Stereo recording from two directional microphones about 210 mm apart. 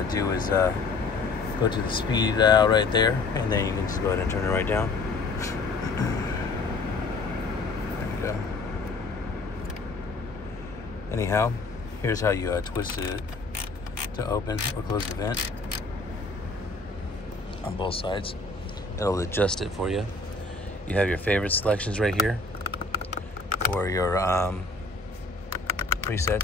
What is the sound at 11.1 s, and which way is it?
A man's voice, 15° left (ahead or behind).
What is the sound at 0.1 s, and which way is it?
Speech, 15° left (ahead or behind).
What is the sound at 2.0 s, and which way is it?
Speech, 20° left (ahead or behind).